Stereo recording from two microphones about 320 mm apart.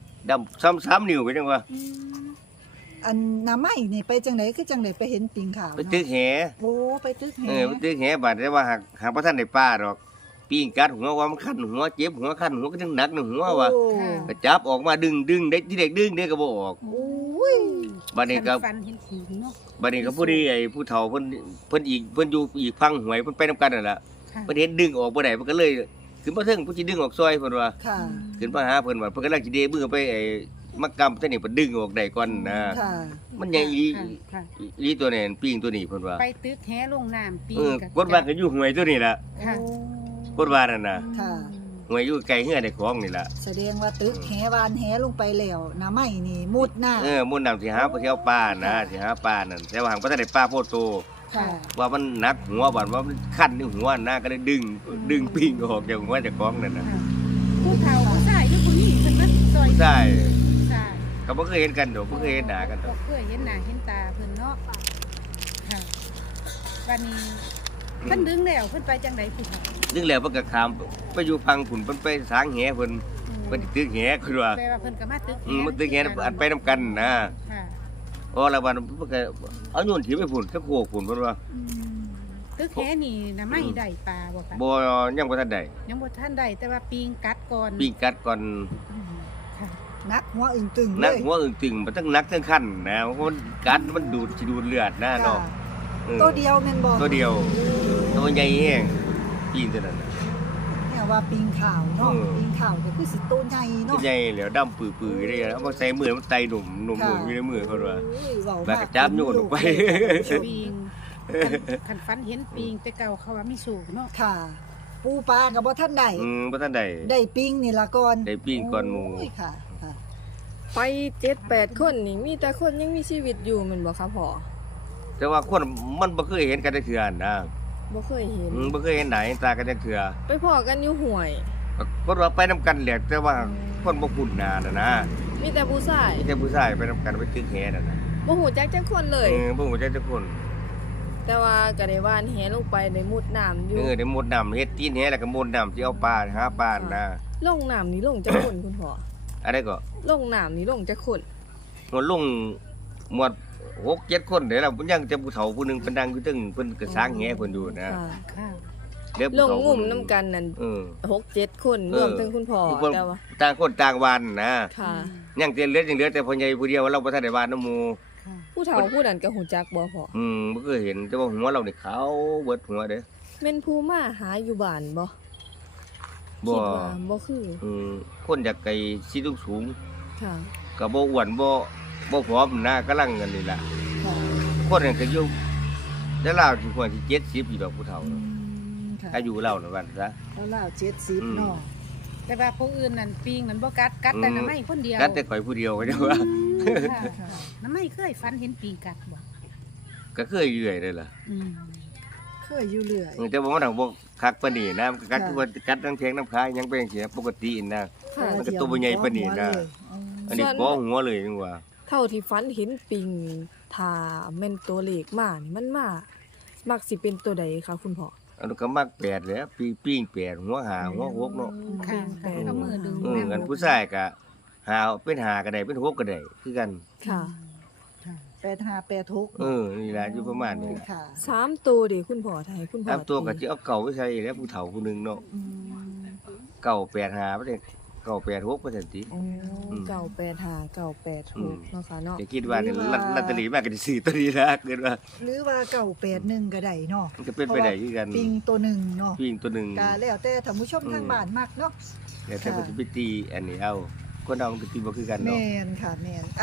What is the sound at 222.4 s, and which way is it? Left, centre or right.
Speech, left.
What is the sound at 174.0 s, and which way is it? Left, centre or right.
Speech, centre.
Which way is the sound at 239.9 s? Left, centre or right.
Centre.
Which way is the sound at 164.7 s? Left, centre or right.
Centre.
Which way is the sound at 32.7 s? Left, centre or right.
Centre.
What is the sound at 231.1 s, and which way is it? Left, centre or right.
Speech, centre.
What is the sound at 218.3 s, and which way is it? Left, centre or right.
Speech, centre.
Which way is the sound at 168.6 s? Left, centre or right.
Left.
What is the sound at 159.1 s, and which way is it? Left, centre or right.
Speech, centre.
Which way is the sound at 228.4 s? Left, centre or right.
Centre.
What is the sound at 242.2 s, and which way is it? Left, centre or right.
Speech, centre.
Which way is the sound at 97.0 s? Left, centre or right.
Centre.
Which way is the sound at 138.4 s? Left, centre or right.
Left.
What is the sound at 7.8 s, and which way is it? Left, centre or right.
Speech, centre.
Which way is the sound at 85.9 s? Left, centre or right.
Left.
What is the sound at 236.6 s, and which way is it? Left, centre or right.
Speech, centre.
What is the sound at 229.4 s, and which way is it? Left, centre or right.
Speech, centre.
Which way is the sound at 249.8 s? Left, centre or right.
Right.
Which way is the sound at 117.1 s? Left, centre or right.
Right.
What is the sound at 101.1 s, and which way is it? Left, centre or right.
Speech, right.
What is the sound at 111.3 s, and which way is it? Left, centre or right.
Speech, centre.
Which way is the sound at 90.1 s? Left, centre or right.
Right.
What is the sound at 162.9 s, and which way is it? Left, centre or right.
Speech, centre.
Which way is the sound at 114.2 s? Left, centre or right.
Right.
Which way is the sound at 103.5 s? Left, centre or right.
Centre.